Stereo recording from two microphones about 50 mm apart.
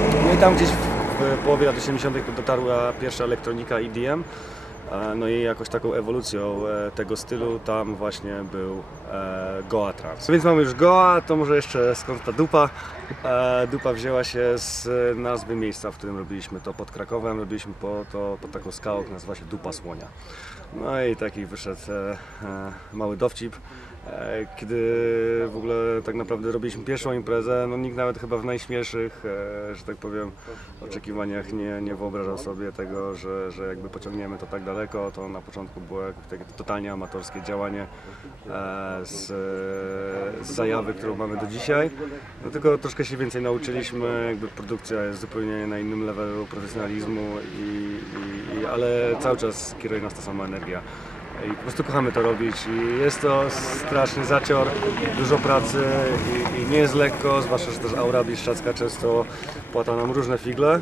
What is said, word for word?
No i tam gdzieś w połowie lat osiemdziesiątych dotarła pierwsza elektronika E D M. No i jakoś taką ewolucją tego stylu tam właśnie był Goa Trance. Więc mamy już Goa, to może jeszcze skąd ta dupa? Dupa wzięła się z nazwy miejsca, w którym robiliśmy to pod Krakowem. Robiliśmy po, to pod taką skałą, która nazywa się Dupa Słonia. No i taki wyszedł mały dowcip. Kiedy w ogóle tak naprawdę robiliśmy pierwszą imprezę, no nikt nawet chyba w najśmielszych, że tak powiem, oczekiwaniach nie, nie wyobrażał sobie tego, że, że jakby pociągniemy to tak daleko. To na początku było takie totalnie amatorskie działanie z, z zajawy, którą mamy do dzisiaj. No tylko troszkę się więcej nauczyliśmy, jakby produkcja jest zupełnie na innym levelu profesjonalizmu, i, i, i, ale cały czas kieruje nas ta sama energia. I po prostu kochamy to robić i jest to straszny zacior, dużo pracy i, i nie jest lekko, zwłaszcza, że też Aura Bieszczadzka często płata nam różne figle.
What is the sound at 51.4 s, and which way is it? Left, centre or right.
Speech, centre.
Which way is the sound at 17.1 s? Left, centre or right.
Left.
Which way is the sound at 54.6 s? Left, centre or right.
Left.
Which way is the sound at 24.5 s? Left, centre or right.
Centre.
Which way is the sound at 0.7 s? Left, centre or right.
Left.